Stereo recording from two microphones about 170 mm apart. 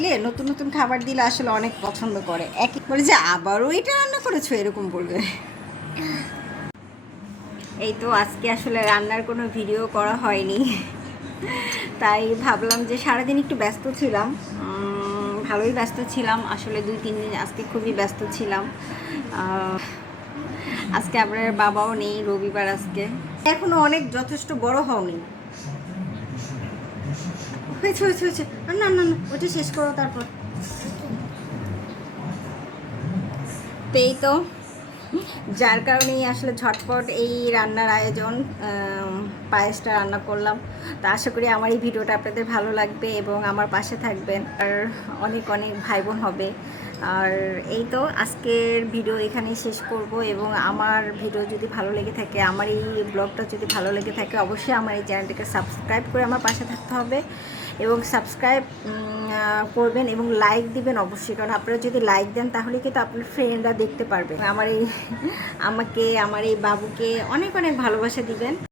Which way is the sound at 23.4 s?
20° left (ahead or behind).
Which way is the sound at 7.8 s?
10° left (ahead or behind).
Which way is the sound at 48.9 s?
15° left (ahead or behind).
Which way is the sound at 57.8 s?
15° left (ahead or behind).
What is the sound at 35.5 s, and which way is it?
A woman's voice, 20° left (ahead or behind).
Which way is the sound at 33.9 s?
25° left (ahead or behind).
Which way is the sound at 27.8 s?
10° left (ahead or behind).